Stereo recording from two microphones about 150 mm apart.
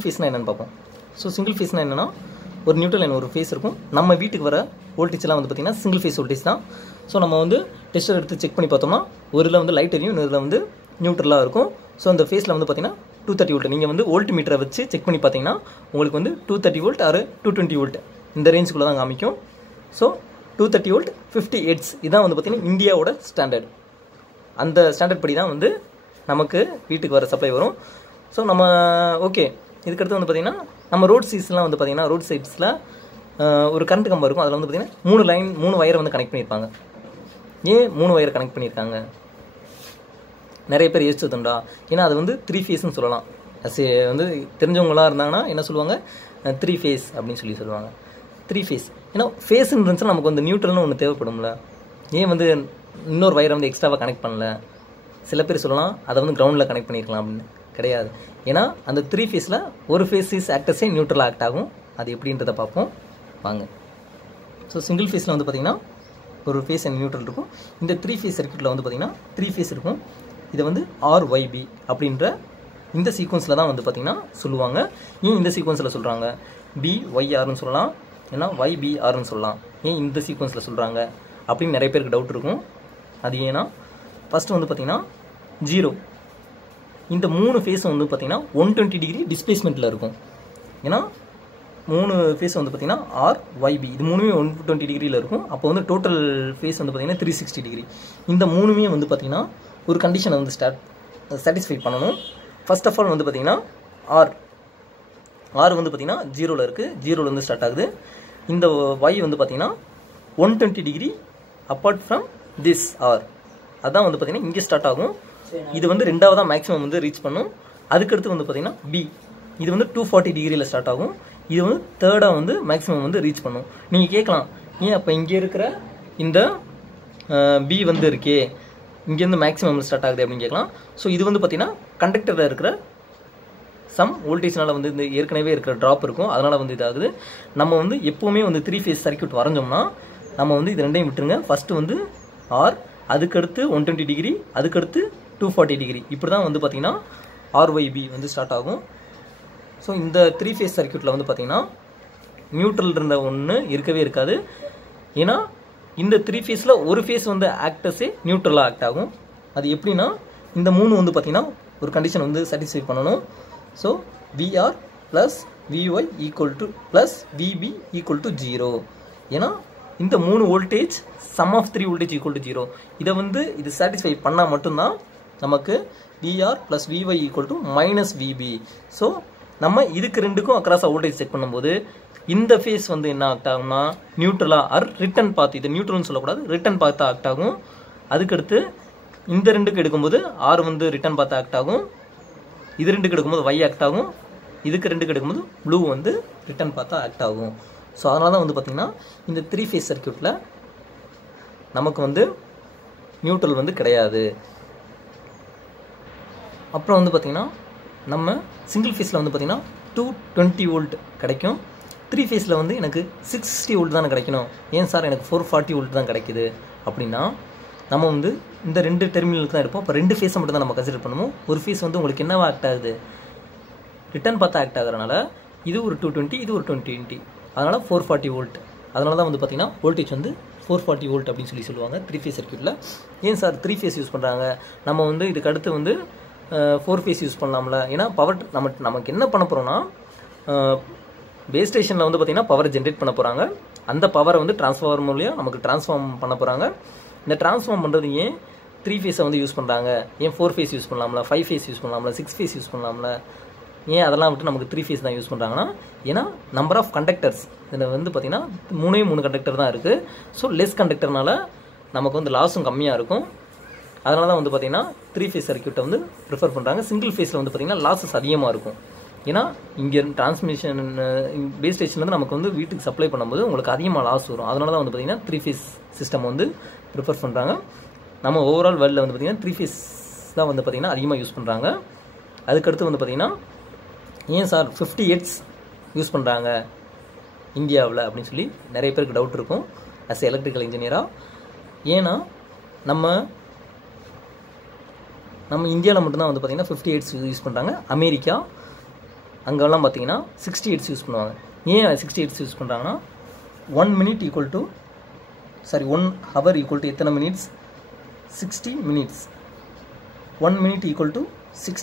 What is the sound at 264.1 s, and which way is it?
Speech, 15° left (ahead or behind).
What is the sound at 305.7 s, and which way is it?
A man's voice, 25° left (ahead or behind).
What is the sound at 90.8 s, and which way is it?
Speech, 20° left (ahead or behind).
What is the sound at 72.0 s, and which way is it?
Speech, 20° left (ahead or behind).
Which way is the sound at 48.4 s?
20° left (ahead or behind).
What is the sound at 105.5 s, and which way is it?
Speech, 15° left (ahead or behind).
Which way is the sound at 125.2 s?
10° right (ahead or behind).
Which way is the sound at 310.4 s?
25° left (ahead or behind).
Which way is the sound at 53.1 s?
30° left (ahead or behind).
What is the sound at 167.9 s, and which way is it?
Speech, 25° left (ahead or behind).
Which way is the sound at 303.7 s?
25° left (ahead or behind).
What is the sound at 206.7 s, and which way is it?
A woman's voice, 15° left (ahead or behind).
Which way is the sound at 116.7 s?
5° left (ahead or behind).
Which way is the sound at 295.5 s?
20° left (ahead or behind).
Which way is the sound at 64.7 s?
30° left (ahead or behind).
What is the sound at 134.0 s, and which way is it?
Speech, 10° left (ahead or behind).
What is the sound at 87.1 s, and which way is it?
Speech, 15° left (ahead or behind).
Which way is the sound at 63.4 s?
35° left (ahead or behind).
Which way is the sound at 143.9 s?
10° left (ahead or behind).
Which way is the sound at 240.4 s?
15° left (ahead or behind).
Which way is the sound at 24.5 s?
20° left (ahead or behind).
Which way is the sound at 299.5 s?
15° left (ahead or behind).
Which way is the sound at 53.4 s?
15° left (ahead or behind).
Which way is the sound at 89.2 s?
35° left (ahead or behind).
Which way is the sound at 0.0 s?
20° left (ahead or behind).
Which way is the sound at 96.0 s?
15° left (ahead or behind).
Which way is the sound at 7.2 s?
40° left (ahead or behind).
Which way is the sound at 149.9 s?
20° left (ahead or behind).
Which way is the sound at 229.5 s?
35° left (ahead or behind).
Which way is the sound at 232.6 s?
25° left (ahead or behind).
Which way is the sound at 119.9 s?
15° left (ahead or behind).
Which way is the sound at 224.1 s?
15° left (ahead or behind).